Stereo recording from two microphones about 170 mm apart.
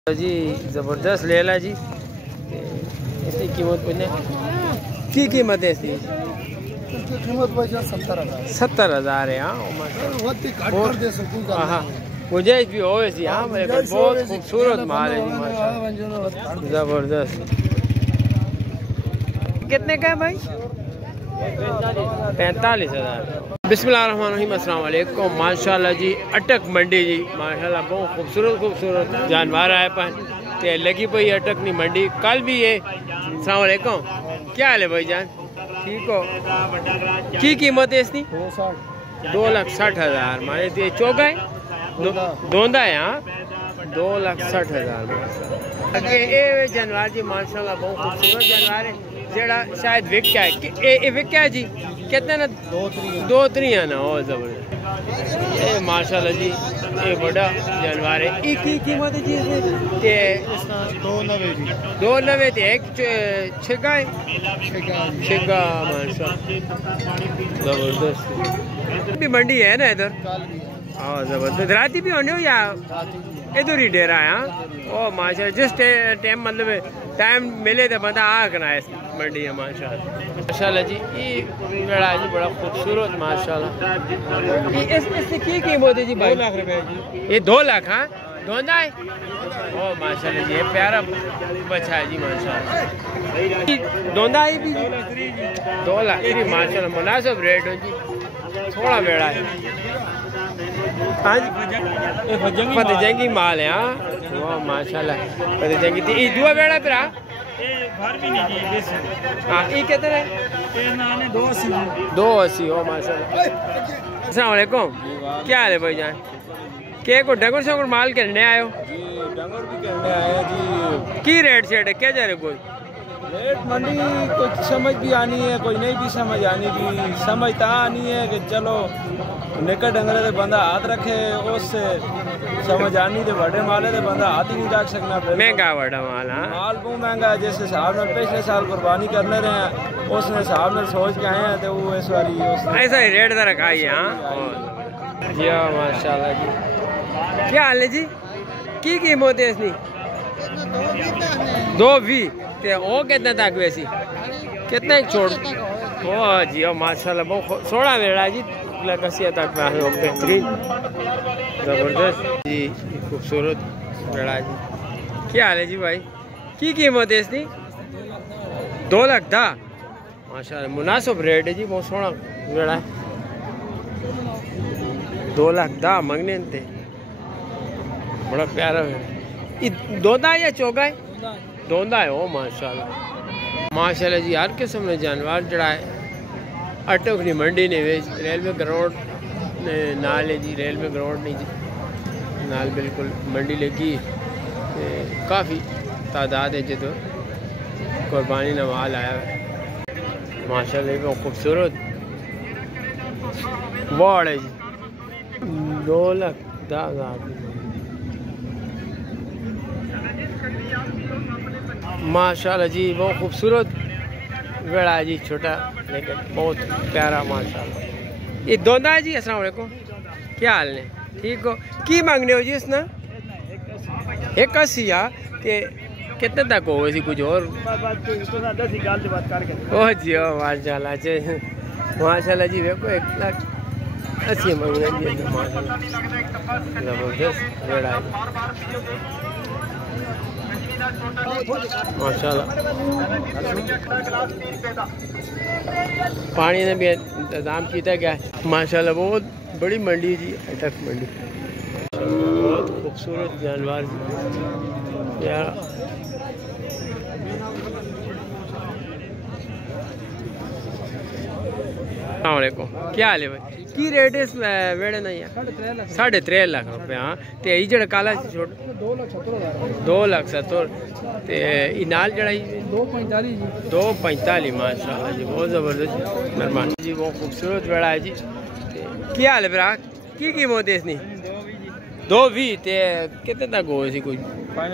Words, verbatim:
जी ज़बरदस्त लेला जी। इसकी कीमत पहले की कीमत है इसकी? कीमत सत्तर हज़ार सत्तर हज़ार है। हाँ हाँ गुंजाइश भी हो वैसी। हाँ बहुत खूबसूरत माल है जी माशाल्लाह, ज़बरदस्त। कितने का है भाई? पैंतालीस हज़ार। बिस्मिल्लाहिर्रहमानिर्रहीम, अस्सलाम वालेकुम। माशाल्लाह जी अटक मंडी जी माशाल्लाह बहुत खूबसूरत खूबसूरत जानवर आए पाए ते लगी पई अटक नी मंडी कल भी है। अस्सलाम वालेकुम, क्या हाल है भाईजान? ठीक हो? की कीमत है इसकी? दो लाख साठ हज़ार। माने ये चौका है दोंदा है। हाँ दो लाख साठ हज़ार। अगे ये जानवर जी माशाल्लाह बहुत खूबसूरत जानवर है जेड़ा शायद विक क्या है ए, ए विक क्या है जी? कितने ना दो त्री है ना। और जबरदस्त ये माशाल्लाह जी ये बड़ा जानवर है। एक की कीमत है जी ते दो नवे जी दो नवे ते एक छिगा है छिगा माशाल्लाह जबरदस्त। भी मंडी है ना इधर? हाँ जबरदस्त। राती भी होने हो या इधर ही डेरा है? ओ माशाल्लाह जिस टाइम मतलब टाइम मिले तो बंदा आ करना इस मंडी है माशाल्लाह। माशाल्लाह जी ये बड़ा जी बड़ा खूबसूरत माशाल्लाह। ये इस इससे की कीमत है जी? दो लाख रुपए जी। ये दो लाख? हाँ दोंदा है। ओ माशाल्लाह जी ये प्यारा बच्चा है जी माशाल्लाह। दोंदा है भी दो लाख जी माशाल्लाह, मुनासिब रेट हो जी। थोड़ा बेड़ा है। हाँ फतेह जंगी माल है। हाँ वो माशाल्लाह फतेह जंगी थी। दुआ बेड़ा फिर हाँ ये कितना है? दो अस्सी दो अस्सी। ओ माशाल्लाह। अस्सलाम वालेकुम, क्या हाल है भाईजान? के को डंगर शंगर माल करने आयो? डंगर भी करने आया जी। की रेट सेट है क्या जा रहे? कोई रेट मंडी कुछ समझ भी आनी है, कोई नहीं भी समझ आनी भी समझ तो आनी है कि चलो निकट डंगरे से बंदा हाथ रखे उससे समझ आनी तो बड़े माले तो बंदा हाथ ही नहीं रख सकना। महंगा बड़ा माल? हाँ माल बहुत महंगा है। जैसे साहब ने पिछले साल कुर्बानी करने रहे हैं उसने साहब ने सोच के आए हैं तो वो इस बार ऐसा ही रेट तो रखा ही है। हाँ जी हाँ माशाल्लाह जी। क्या हाल है जी? की कीमत है इसकी? दो भी ते वो कितना तक वैसी कितने छोड़? ओ जी ओ माशाल्लाह बहुत सोलह वेड़ा जी कसिया तक बेहतरीन जबरदस्त जी खूबसूरत बेड़ा जी। क्या हाल है जी भाई? की कीमत है इसकी? दो लाख दा माशाल्लाह, मुनासिब रेट है जी। बहुत सोना बेड़ा है। दो लाख दा मंगने थे। बड़ा प्यारा है। दोंदा या चौका है? दोंदा है। ओ माशाल्लाह माशाल्लाह जी हर किस्म ने जानवर जड़ा है अटकनी मंडी ने वे रेलवे ग्राउंड नाल है जी। रेलवे ग्राउंड नहीं जी नाल बिल्कुल मंडी लगी। काफ़ी तादाद है जो कुर्बानी ना माल आया है माशाल्लाह। बहुत खूबसूरत वार्ड है जी। दो लाख दस हज़ार माशाल्लाह जी। बहुत खूबसूरत वेड़ा है जी, छोटा लेकिन बहुत प्यारा माशाल्लाह। ये दोंदा है जी। अस्सलाम वालेकुम, क्या हाल है? ठीक हो? की मांगने हो जी इसना? एक अस्सी या ते कितने तक हो वैसी कुछ और? ओह जी ओ माशाल्लाह जी माशाल्लाह जी। देखो एक लाख अस्सी मांगने जी माशाल्लाह, जबरदस्त वेड़ा है माशाल्लाह। पानी ने भी इंतजाम किया गया है माशाल्लाह। बहुत बड़ी मंडी जी अटक मंडी। बहुत खूबसूरत जानवर यार। अस्सलाम वालेकुम, क्या हाल है भाई? की रेट है इस वेड़े नहीं? साढ़े त्रे लाख रुपये। हाँ तो यही जड़ा काला छोड़ दो लाख सत्तर ते नाल जड़ा दो पैंतालीस दो पैंतालीस माशाल्लाह जी। बहुत ज़बरदस्त मेहरबानी जी। बहुत खूबसूरत वेड़ा है जी। क्या हाल है फिर? की कीमत है इसकी? दो भी ते कितने तक हो इसी कुछ?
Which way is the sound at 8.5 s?
15° left (ahead or behind).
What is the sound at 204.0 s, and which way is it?
Speech, 5° left (ahead or behind).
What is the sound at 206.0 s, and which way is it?
Speech, 5° right (ahead or behind).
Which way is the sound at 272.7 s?
60° right (ahead or behind).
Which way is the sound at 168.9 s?
15° left (ahead or behind).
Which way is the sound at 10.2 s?
40° right (ahead or behind).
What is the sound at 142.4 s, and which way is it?
Music, 25° left (ahead or behind).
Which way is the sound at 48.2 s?
70° left (ahead or behind).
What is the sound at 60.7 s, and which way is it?
Speech, 45° left (ahead or behind).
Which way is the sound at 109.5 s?
5° right (ahead or behind).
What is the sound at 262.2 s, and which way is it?
Speech, 5° left (ahead or behind).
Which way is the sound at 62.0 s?
5° left (ahead or behind).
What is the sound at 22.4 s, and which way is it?
Speech, 15° left (ahead or behind).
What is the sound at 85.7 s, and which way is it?
Speech, 60° left (ahead or behind).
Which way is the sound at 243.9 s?
25° right (ahead or behind).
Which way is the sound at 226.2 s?
Centre (ahead or behind).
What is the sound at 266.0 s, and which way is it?
Speech, 5° left (ahead or behind).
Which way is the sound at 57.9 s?
5° left (ahead or behind).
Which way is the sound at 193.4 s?
Centre (ahead or behind).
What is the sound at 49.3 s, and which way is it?
Speech, 15° left (ahead or behind).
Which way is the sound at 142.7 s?
15° left (ahead or behind).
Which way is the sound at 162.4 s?
5° left (ahead or behind).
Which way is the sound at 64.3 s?
35° left (ahead or behind).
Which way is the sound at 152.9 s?
30° left (ahead or behind).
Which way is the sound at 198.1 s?
5° left (ahead or behind).